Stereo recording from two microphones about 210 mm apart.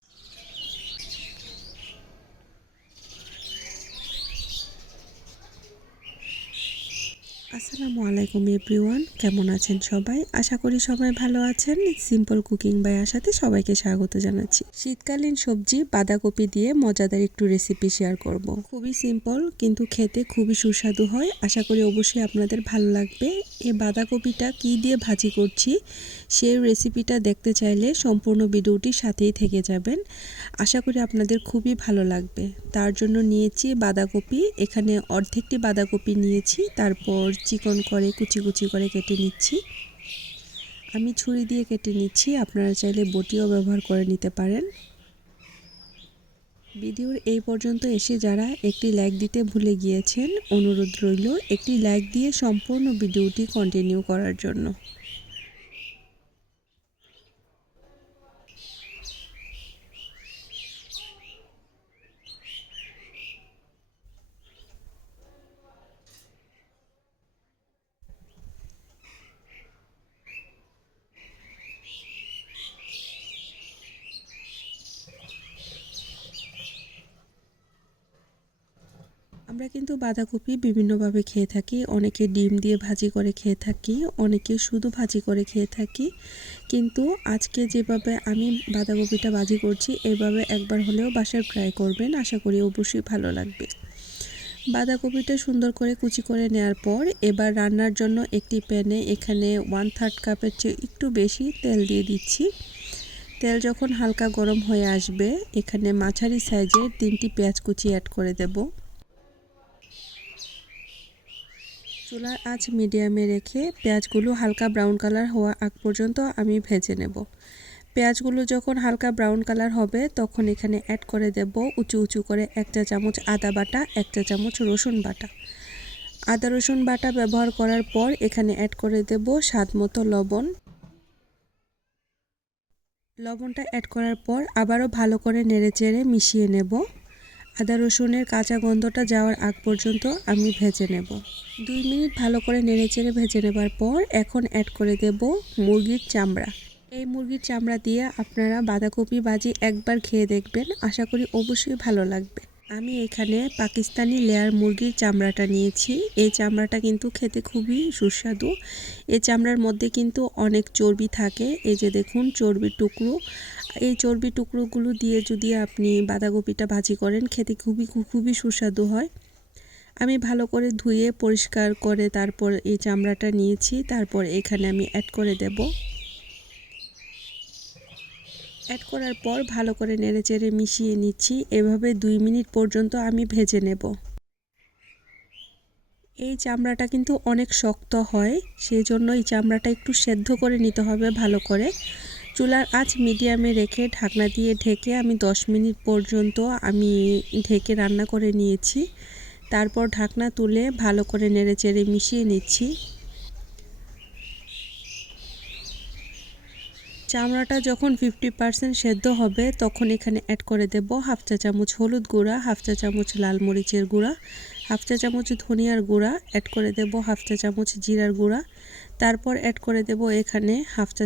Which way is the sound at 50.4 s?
50° right (ahead or behind).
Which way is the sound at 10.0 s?
70° right (ahead or behind).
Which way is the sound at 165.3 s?
50° right (ahead or behind).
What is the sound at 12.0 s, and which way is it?
Speech, 60° right (ahead or behind).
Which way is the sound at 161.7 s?
65° right (ahead or behind).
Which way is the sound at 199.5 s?
65° right (ahead or behind).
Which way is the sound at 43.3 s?
50° right (ahead or behind).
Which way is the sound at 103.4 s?
75° right (ahead or behind).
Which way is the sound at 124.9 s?
45° right (ahead or behind).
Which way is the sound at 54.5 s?
75° right (ahead or behind).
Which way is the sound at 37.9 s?
55° right (ahead or behind).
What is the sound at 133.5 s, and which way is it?
Speech, 60° right (ahead or behind).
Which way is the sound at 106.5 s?
75° right (ahead or behind).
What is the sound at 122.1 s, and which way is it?
Speech, 60° right (ahead or behind).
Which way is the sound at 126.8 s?
60° right (ahead or behind).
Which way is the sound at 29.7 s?
90° right.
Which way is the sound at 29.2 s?
35° right (ahead or behind).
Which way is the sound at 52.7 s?
50° right (ahead or behind).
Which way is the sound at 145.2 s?
25° right (ahead or behind).